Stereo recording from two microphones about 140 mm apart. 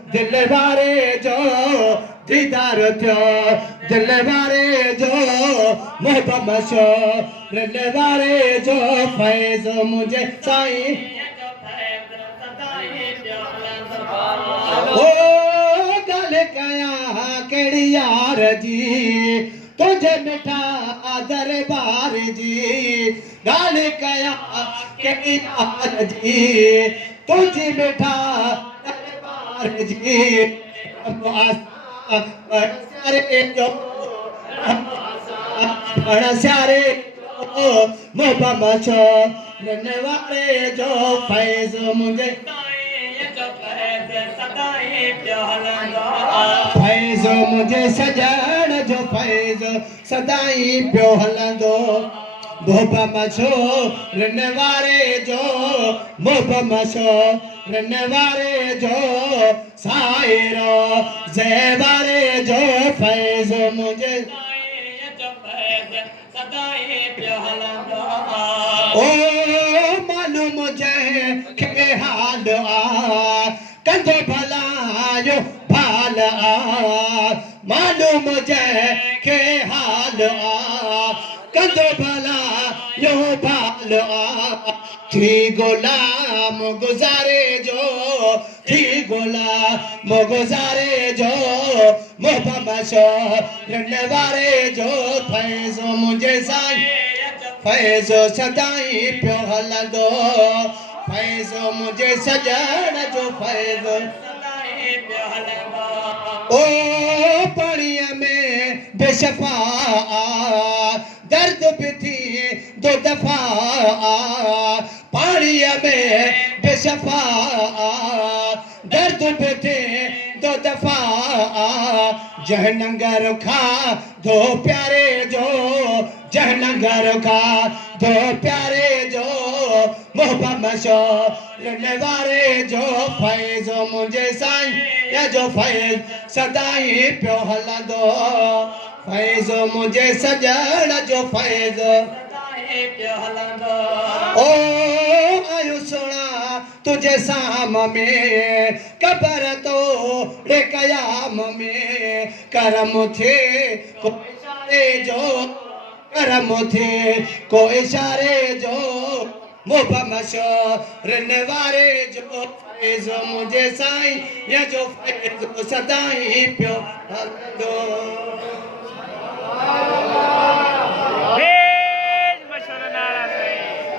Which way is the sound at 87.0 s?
75° right (ahead or behind).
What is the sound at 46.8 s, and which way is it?
Music, 50° right (ahead or behind).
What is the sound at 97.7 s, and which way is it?
Music, 50° right (ahead or behind).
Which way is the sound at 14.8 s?
50° right (ahead or behind).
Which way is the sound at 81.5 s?
60° right (ahead or behind).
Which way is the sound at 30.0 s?
50° right (ahead or behind).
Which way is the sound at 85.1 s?
90° right.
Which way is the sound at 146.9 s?
50° right (ahead or behind).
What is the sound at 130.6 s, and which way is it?
Speech, 45° right (ahead or behind).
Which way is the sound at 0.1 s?
55° right (ahead or behind).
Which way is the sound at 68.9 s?
55° right (ahead or behind).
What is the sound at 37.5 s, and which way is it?
Music, 50° right (ahead or behind).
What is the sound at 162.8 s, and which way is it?
A man's voice, 55° right (ahead or behind).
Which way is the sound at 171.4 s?
Centre (ahead or behind).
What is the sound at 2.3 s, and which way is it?
Music, 45° right (ahead or behind).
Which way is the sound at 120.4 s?
55° right (ahead or behind).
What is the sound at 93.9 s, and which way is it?
Music, 50° right (ahead or behind).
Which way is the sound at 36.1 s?
50° right (ahead or behind).